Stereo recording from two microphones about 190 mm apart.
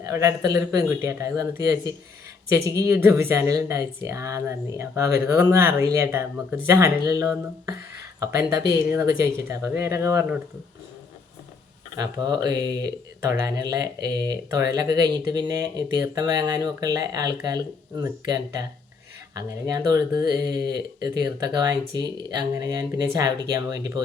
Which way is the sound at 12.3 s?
20° right (ahead or behind).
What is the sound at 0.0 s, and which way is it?
Speech, 15° right (ahead or behind).